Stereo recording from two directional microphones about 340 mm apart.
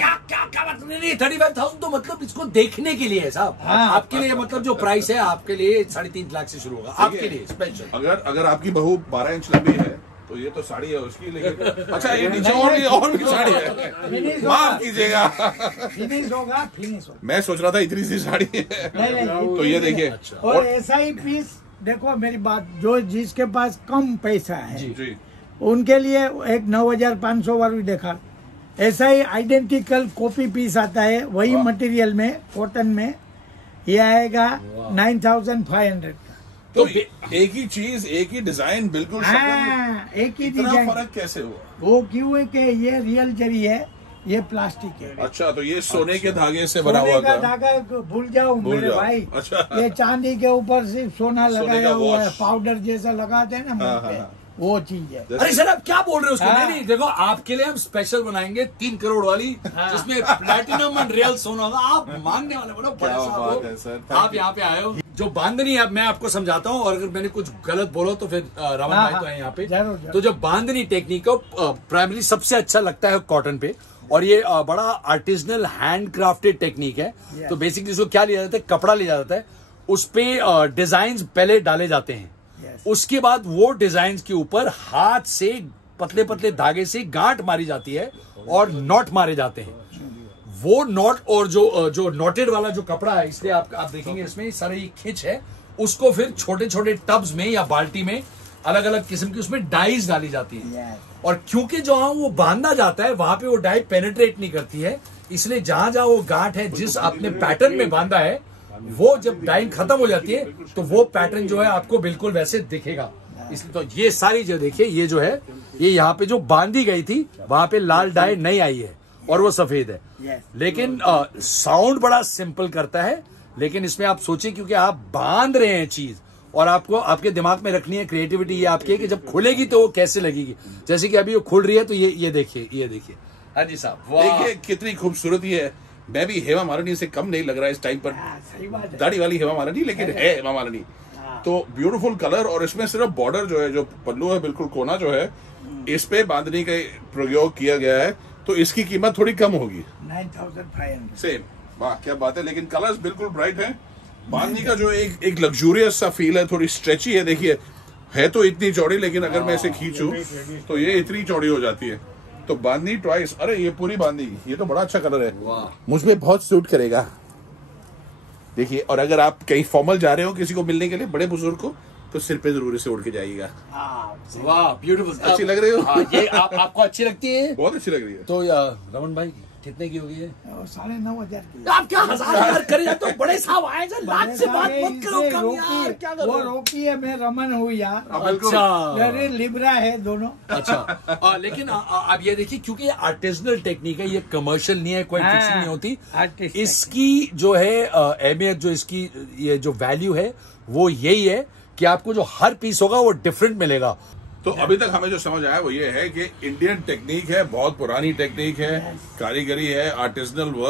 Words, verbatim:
क्या क्या क्या मतलब नहीं, थर्टी फाइव थाउजेंड तो मतलब इसको देखने के लिए है साहब। हाँ, आपके लिए मतलब जो प्राइस है आपके लिए साढ़े तीन लाख से शुरू होगा आपके लिए स्पेशल। अगर अगर आपकी बहू बारह इंच लंबी है तो ये तो साड़ी है उसकी, लेकिन अच्छा ये नीचे और भी और भी साड़ी है, माफ कीजिएगा। फिनिश होगा, फिनिश होगा। मैं सोच रहा था इतनी सी साड़ी है तो ये देखिए। और ऐसा ही पीस देखो, मेरी बात, जो जिसके पास कम पैसा है जी, जी। उनके लिए एक नौ हजार पाँच सौ वाला भी देखा, ऐसा ही आइडेंटिकल कॉपी पीस आता है वही मटेरियल में, कॉटन में, ये आएगा नाइन थाउजेंड फाइव हंड्रेड का। तो एक ही चीज, एक ही डिजाइन, बिल्कुल हाँ, एक ही डिजाइन, फर्क कैसे हुआ? वो क्यों है कि ये रियल जरी है, ये प्लास्टिक है। अच्छा, तो ये सोने अच्छा। के धागे से बना हुआ का धागा भूल जाओ मेरे जाओ। भाई अच्छा। ये चांदी के ऊपर सिर्फ सोना लगाया हुआ है, पाउडर जैसा लगाते हैं ना, हाँ, हाँ। वो चीज है। अरे सर आप क्या बोल रहे हो उसको? हाँ। नहीं देखो, आपके लिए हम स्पेशल बनाएंगे तीन करोड़ वाली, हाँ। जिसमें प्लैटिनम एंड रियल सोना होगा। आप मांगने वाले बनो, बड़े साहब आप यहाँ पे आए हो। जो बांधनी है मैं आपको समझाता हूँ, और अगर मैंने कुछ गलत बोला तो फिर रमन भाई तो है यहाँ पे। जरूर, जरूर। तो जो बांधनी टेक्निक है प्राइमरी सबसे अच्छा लगता है कॉटन पे, और ये बड़ा आर्टिजनल हैंड क्राफ्टेड टेक्निक है। तो बेसिकली इसको क्या लिया जाता है, कपड़ा लिया जाता है, उस पे डिजाइन पहले डाले जाते हैं, उसके बाद वो डिजाइन के ऊपर हाथ से पतले पतले धागे से गांठ मारी जाती है और नॉट मारे जाते हैं। वो नॉट और जो जो नॉटेड वाला जो कपड़ा है, इसलिए आप आप देखेंगे इसमें सारी खिंच है, उसको फिर छोटे छोटे टब्स में या बाल्टी में अलग अलग किस्म की उसमें डाइज डाली जाती है। और क्योंकि जहां वो बांधा जाता है वहां पे वो डाई पेनिट्रेट नहीं करती है, इसलिए जहां जहां वो गांठ है जिस आपने पैटर्न में बांधा है, वो जब डाइंग खत्म हो जाती है तो वो पैटर्न जो है आपको बिल्कुल वैसे दिखेगा। इसलिए तो ये सारी जो देखिए, ये जो है ये यहाँ पे जो बांधी गई थी वहां पे लाल डाई नहीं आई है और वो सफेद है। लेकिन साउंड बड़ा सिंपल करता है, लेकिन इसमें आप सोचिए क्योंकि आप बांध रहे हैं चीज, और आपको आपके दिमाग में रखनी है क्रिएटिविटी ये आपकी, कि जब खुलेगी तो वो कैसे लगेगी। जैसे कि अभी वो खुल रही है तो ये ये देखिए, ये देखिए। हाँ जी साहब, देखिए कितनी खूबसूरती है। मैं भी हेमा मालिनी से कम नहीं लग रहा है इस टाइम पर, दाढ़ी वाली हेमा मालिनी, लेकिन है हेमा मालिनी। तो ब्यूटीफुल कलर, और इसमें सिर्फ बॉर्डर जो है, जो पल्लू है, बिल्कुल कोना जो है, इस पे बांधने का प्रयोग किया गया है। तो इसकी कीमत थोड़ी कम होगी, nine thousand five hundred. Same, वाह क्या बात है। लेकिन कलर्स बिल्कुल ब्राइट है। बांधने का जो एक एक लग्जूरियस सा फील है, थोड़ी स्ट्रेची है। देखिए है तो इतनी चौड़ी, लेकिन अगर मैं इसे खींचूं तो ये इतनी चौड़ी हो जाती है। तो बांधनी ट्वाइस, अरे ये पूरी बांधनी, ये तो बड़ा अच्छा कलर है, मुझ में बहुत सूट करेगा। देखिए, और अगर आप कहीं फॉर्मल जा रहे हो किसी को मिलने के लिए, बड़े बुजुर्ग को, तो सिर पे जरूर इसे उड़ के जाइएगा। वाह ब्यूटीफुल, अच्छी लग रही हो। हाँ, ये आप, आपको अच्छी लगती है? बहुत अच्छी लग रही है। तो रमन भाई कितने की होगी? साढ़े नौ हजार की। आप क्या हजार हजार करे तो बड़े साहब आए थे, लाख से बात मत करो कम यार, क्या करो? वो रोकी है, मैं रमन हूँ यार। अच्छा, लिब्रा है दोनों। अच्छा आ, लेकिन आप ये देखिए, क्योंकि ये आर्टिजनल टेक्निक है, ये कमर्शियल नहीं है, कोई फिक्सिंग नहीं होती। इसकी जो है अहमियत, जो इसकी ये जो वैल्यू है वो यही है कि आपको जो हर पीस होगा वो डिफरेंट मिलेगा। तो अभी तक हमें जो समझ आया वो ये है कि इंडियन टेक्निक है, बहुत पुरानी टेक्निक है, कारीगरी है, आर्टिजनल वर्क।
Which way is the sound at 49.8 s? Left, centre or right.
Centre.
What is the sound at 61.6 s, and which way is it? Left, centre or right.
A man's voice, centre.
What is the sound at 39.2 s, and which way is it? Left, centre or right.
Speech, left.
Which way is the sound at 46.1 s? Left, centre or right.
Right.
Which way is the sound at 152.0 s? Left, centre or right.
Centre.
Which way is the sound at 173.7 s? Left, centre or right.
Centre.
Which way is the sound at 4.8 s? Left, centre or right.
Centre.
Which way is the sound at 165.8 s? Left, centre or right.
Centre.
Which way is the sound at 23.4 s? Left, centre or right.
Centre.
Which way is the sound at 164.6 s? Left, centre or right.
Centre.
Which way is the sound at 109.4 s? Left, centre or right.
Centre.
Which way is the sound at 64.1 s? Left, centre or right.
Centre.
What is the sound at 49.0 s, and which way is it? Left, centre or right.
A man's voice, left.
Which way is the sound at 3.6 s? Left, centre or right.
Centre.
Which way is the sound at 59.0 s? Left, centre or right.
Centre.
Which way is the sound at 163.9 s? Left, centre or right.
Centre.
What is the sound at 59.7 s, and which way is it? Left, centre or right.
Speech, left.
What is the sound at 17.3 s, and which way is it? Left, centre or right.
A man's voice, centre.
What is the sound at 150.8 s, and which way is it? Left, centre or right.
A man's voice, left.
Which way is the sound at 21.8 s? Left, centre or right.
Left.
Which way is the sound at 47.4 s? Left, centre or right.
Left.